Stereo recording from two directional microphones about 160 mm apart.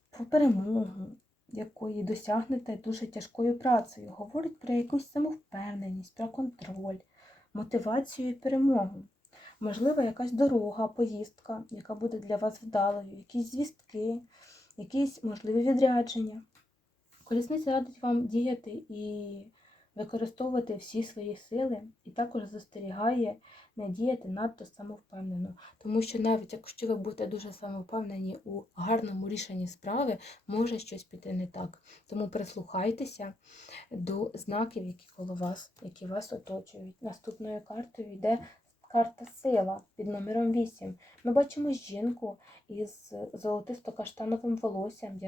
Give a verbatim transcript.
про перемогу, якої досягнете дуже тяжкою працею. Говорить про якусь самовпевненість, про контроль, мотивацію і перемогу. Можливо, якась дорога, поїздка, яка буде для вас вдалою, якісь звістки, якісь можливі відрядження. Колісниця радить вам діяти і використовувати всі свої сили, і також застерігає не діяти надто самовпевнено. Тому що навіть якщо ви будете дуже самовпевнені у гарному рішенні справи, може щось піти не так. Тому прислухайтеся до знаків, які коло вас, які вас оточують. Наступною картою йде карта сила під номером вісім. Ми бачимо жінку із золотисто-каштановим волоссям,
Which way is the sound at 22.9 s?
35° left (ahead or behind).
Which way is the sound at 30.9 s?
40° left (ahead or behind).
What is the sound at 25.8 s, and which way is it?
Speech, 40° left (ahead or behind).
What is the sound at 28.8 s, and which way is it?
Speech, 90° left.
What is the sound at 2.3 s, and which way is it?
Speech, 25° left (ahead or behind).